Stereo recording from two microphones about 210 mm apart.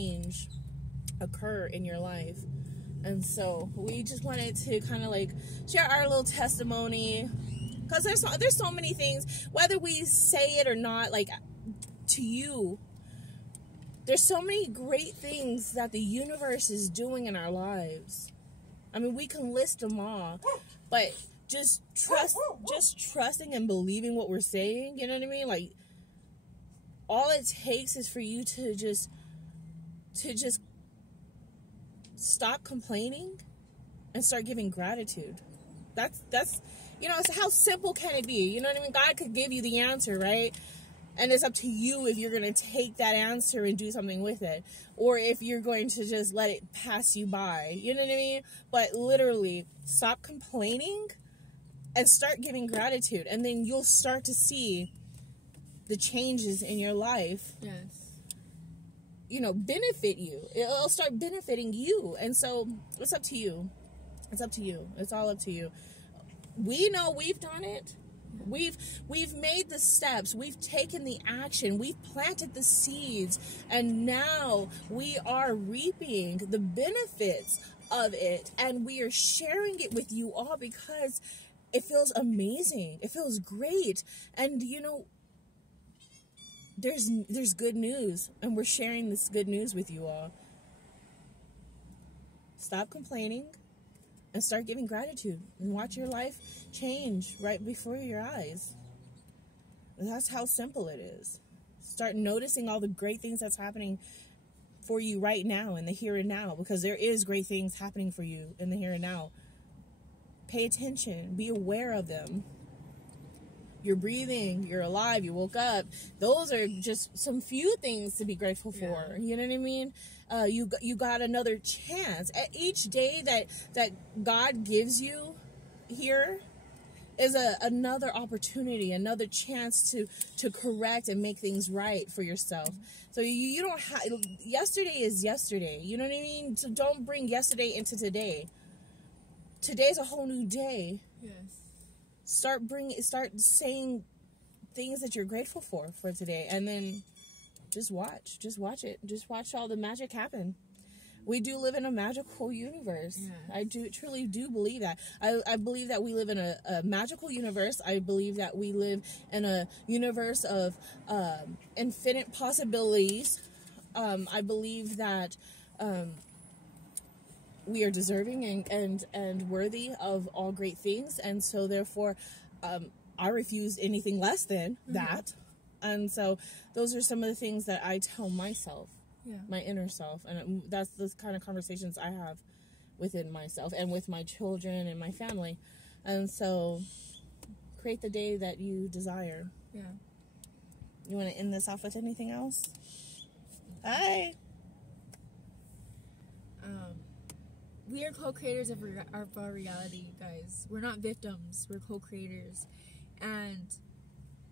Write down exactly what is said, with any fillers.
change occur in your life. And so we just wanted to kind of like share our little testimony, because there's so, there's so many things, whether we say it or not, like to you, there's so many great things that the universe is doing in our lives. I mean, we can list them all, but just trust, just trusting and believing what we're saying, you know what I mean? Like, all it takes is for you to just, to just stop complaining and start giving gratitude. That's, that's, you know, it's how simple can it be? You know what I mean? God could give you the answer, right? And it's up to you if you're going to take that answer and do something with it, or if you're going to just let it pass you by. You know what I mean? But literally, stop complaining and start giving gratitude, and then you'll start to see the changes in your life. Yes. You know, benefit you. It'll start benefiting you. And so it's up to you. It's up to you. It's all up to you. We know we've done it. We've we've made the steps. We've taken the action. We've planted the seeds. And now we are reaping the benefits of it. And we are sharing it with you all because it feels amazing. It feels great. And, you know, There's there's good news, and we're sharing this good news with you all. Stop complaining and start giving gratitude, and watch your life change right before your eyes. And that's how simple it is. Start noticing all the great things that's happening for you right now in the here and now, because there is great things happening for you in the here and now. Pay attention. Be aware of them. You're breathing, you're alive, you woke up. Those are just some few things to be grateful for. Yeah. You know what I mean? Uh, you, you got another chance. At each day that, that God gives you here is a, another opportunity, another chance to, to correct and make things right for yourself. So you, you don't have, yesterday is yesterday. You know what I mean? So don't bring yesterday into today. Today's a whole new day. Yes. Start bringing, start saying things that you're grateful for for today, and then just watch, just watch it, just watch all the magic happen. We do live in a magical universe. Yeah. I do truly do believe that. I, I believe that we live in a, a magical universe. I believe that we live in a universe of um, infinite possibilities. Um, I believe that um, we are deserving and, and, and worthy of all great things. And so therefore, um, I refuse anything less than mm-hmm. that. And so those are some of the things that I tell myself, yeah. my inner self. And that's the kind of conversations I have within myself and with my children and my family. And so create the day that you desire. Yeah. You want to end this off with anything else? Hi. Um. We are co-creators of our, our reality, guys. We're not victims. We're co-creators. And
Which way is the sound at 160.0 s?
15° left (ahead or behind).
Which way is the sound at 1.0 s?
15° left (ahead or behind).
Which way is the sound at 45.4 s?
15° left (ahead or behind).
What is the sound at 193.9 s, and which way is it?
Speech, 20° left (ahead or behind).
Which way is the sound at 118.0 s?
15° left (ahead or behind).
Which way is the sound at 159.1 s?
15° left (ahead or behind).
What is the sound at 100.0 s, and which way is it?
Speech, 15° left (ahead or behind).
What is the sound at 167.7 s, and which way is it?
A woman's voice, 15° left (ahead or behind).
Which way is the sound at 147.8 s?
15° left (ahead or behind).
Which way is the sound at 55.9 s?
15° left (ahead or behind).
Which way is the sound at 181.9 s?
15° left (ahead or behind).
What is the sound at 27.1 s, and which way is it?
A woman's voice, 15° left (ahead or behind).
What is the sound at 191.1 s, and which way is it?
Speech, 15° left (ahead or behind).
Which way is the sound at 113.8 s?
15° left (ahead or behind).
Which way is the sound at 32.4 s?
15° left (ahead or behind).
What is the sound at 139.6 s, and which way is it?
Speech, 15° left (ahead or behind).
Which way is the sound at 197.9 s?
20° right (ahead or behind).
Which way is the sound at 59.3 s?
15° left (ahead or behind).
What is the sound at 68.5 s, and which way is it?
Speech, 15° left (ahead or behind).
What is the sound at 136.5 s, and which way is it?
Speech, 15° left (ahead or behind).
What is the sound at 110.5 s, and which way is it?
Speech, 15° left (ahead or behind).